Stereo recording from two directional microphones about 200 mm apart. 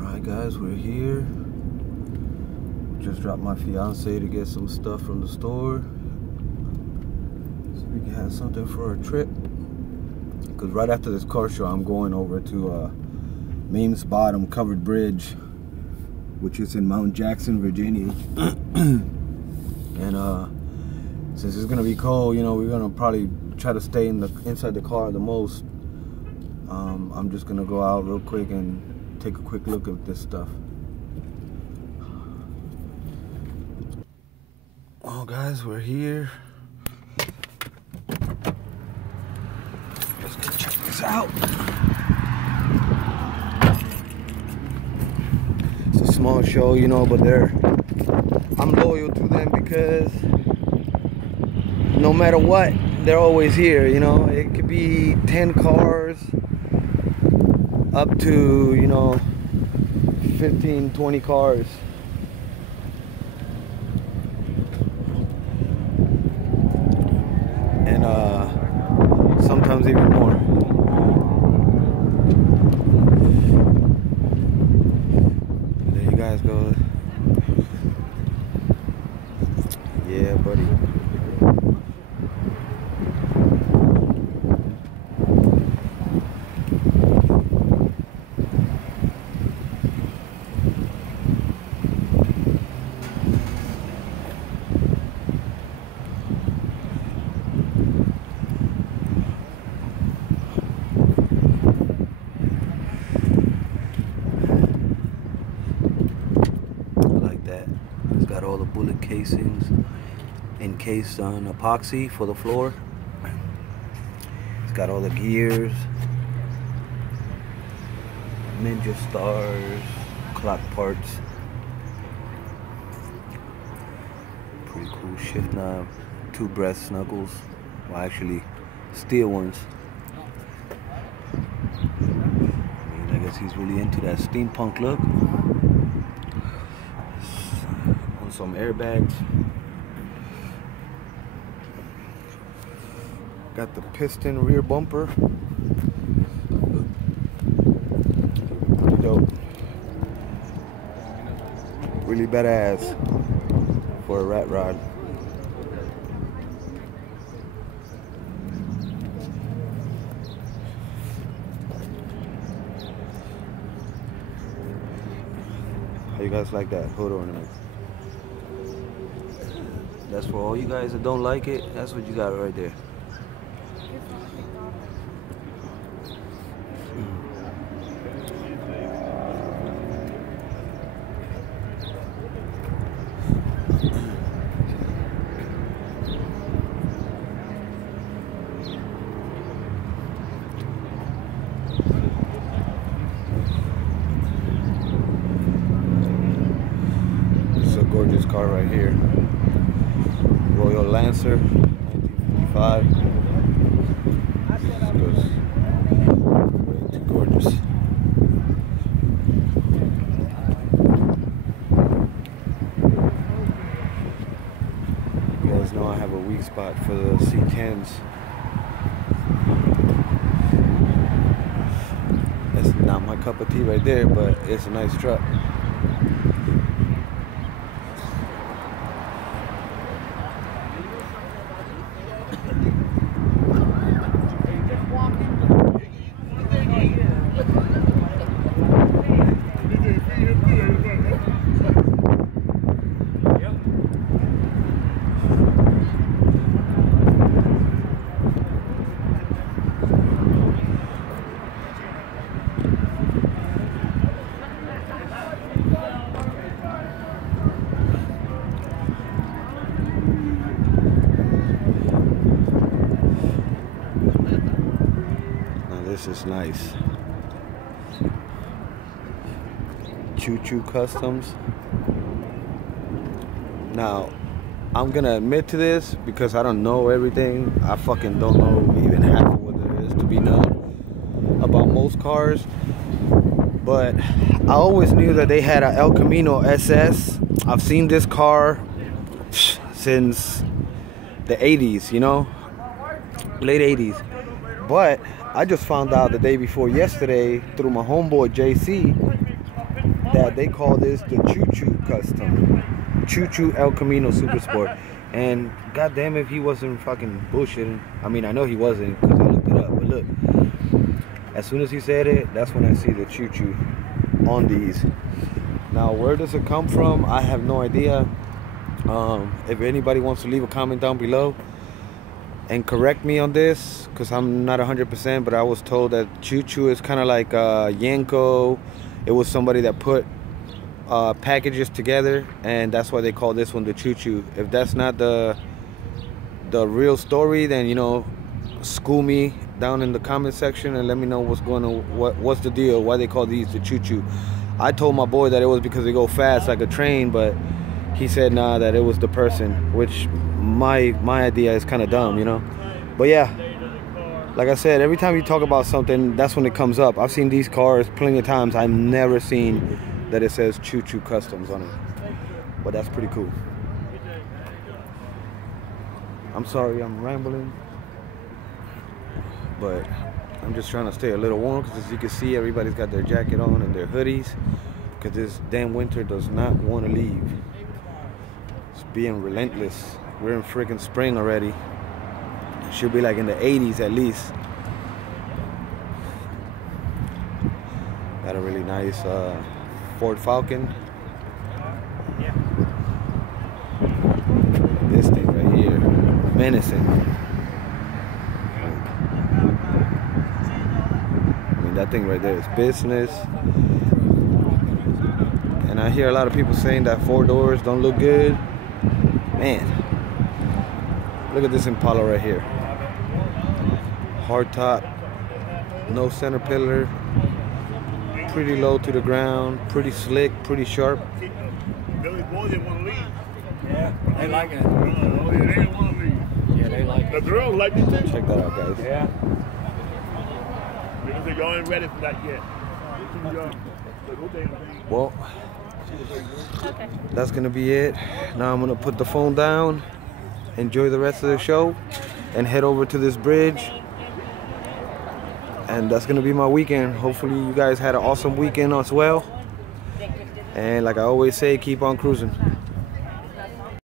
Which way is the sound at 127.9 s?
10° left (ahead or behind).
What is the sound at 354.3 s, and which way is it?
Speech, centre (ahead or behind).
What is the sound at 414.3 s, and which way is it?
Speech, centre (ahead or behind).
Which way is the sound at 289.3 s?
Centre (ahead or behind).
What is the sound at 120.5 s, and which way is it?
Speech, 10° left (ahead or behind).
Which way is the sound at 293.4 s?
Centre (ahead or behind).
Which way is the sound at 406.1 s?
Centre (ahead or behind).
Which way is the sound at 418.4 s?
Centre (ahead or behind).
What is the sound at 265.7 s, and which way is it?
Speech, centre (ahead or behind).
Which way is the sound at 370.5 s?
Centre (ahead or behind).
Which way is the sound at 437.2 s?
5° right (ahead or behind).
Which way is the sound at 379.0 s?
Centre (ahead or behind).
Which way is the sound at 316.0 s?
Centre (ahead or behind).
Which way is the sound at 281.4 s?
5° left (ahead or behind).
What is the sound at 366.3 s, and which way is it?
Speech, 10° right (ahead or behind).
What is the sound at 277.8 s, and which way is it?
Speech, centre (ahead or behind).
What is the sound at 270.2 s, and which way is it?
Speech, 10° left (ahead or behind).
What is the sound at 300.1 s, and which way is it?
Speech, centre (ahead or behind).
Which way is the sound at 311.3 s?
5° left (ahead or behind).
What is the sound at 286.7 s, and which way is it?
Speech, centre (ahead or behind).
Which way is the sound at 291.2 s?
5° left (ahead or behind).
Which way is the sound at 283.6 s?
Centre (ahead or behind).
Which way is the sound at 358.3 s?
Centre (ahead or behind).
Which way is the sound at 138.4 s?
15° left (ahead or behind).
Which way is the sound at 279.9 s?
Centre (ahead or behind).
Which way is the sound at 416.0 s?
Centre (ahead or behind).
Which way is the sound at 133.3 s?
5° left (ahead or behind).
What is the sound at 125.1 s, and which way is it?
Speech, 10° left (ahead or behind).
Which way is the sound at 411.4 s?
Centre (ahead or behind).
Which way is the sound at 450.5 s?
5° right (ahead or behind).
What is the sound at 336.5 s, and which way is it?
A man's voice, centre (ahead or behind).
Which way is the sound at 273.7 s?
10° left (ahead or behind).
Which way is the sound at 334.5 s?
Centre (ahead or behind).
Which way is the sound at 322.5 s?
5° right (ahead or behind).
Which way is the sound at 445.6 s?
10° right (ahead or behind).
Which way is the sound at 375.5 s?
Centre (ahead or behind).